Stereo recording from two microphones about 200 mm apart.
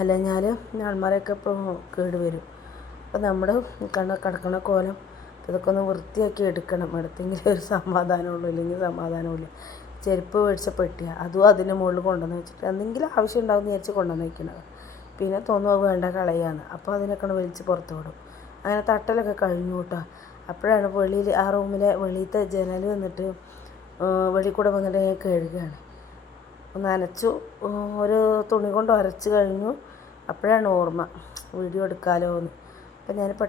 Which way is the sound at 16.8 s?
15° left (ahead or behind).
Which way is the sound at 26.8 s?
15° left (ahead or behind).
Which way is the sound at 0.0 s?
20° left (ahead or behind).